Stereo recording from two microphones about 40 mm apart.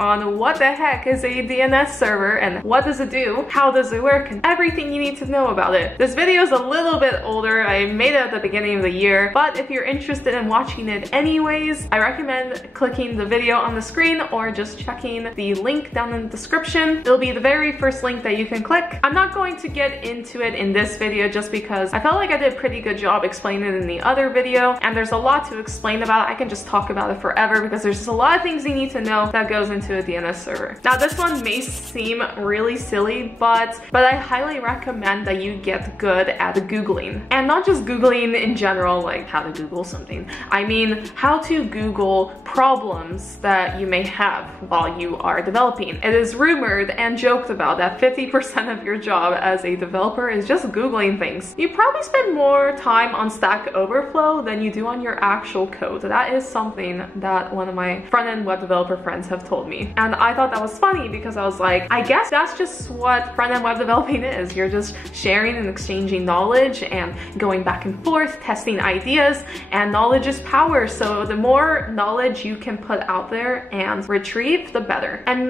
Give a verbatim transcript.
on what the heck is a D N S server and what does it do, how does it work, and everything you need to know about it. This video is a little bit older. I made it at the beginning of the year, but if you're interested in watching it anyways, I recommend clicking the video on the screen or just checking the link down in the description. It'll be the very first link that you can click. I'm not going to get into it in this video just because I felt like I did a pretty good job explaining it in the other video, and there's a lot to explain about it. I can just talk about it forever because there's just a lot of things you need to know that goes into a D N S server. Now this one may seem really silly, but but I highly recommend that you get good at Googling. And not just Googling in general, like how to Google something. I mean how to Google problems that you may have while you are developing. It is rumored and joked about that fifty percent of your job as a developer is just Googling things. You probably spend more time on Stack Overflow than you do on your actual code. That is something that one of my front-end web developer friends have told me. And I thought that was funny because I was like, I guess that's just what front-end web developing is. You're just sharing and exchanging knowledge and going back and forth, testing ideas, and knowledge is power. So the more knowledge you can put out there and retrieve, the better. And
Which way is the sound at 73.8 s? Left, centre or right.
Centre.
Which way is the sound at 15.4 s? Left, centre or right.
Centre.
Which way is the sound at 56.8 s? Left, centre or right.
Centre.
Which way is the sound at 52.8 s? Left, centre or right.
Centre.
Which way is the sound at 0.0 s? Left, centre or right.
Centre.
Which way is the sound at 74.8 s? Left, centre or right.
Centre.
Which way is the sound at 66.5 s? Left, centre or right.
Centre.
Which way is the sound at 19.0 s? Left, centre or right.
Centre.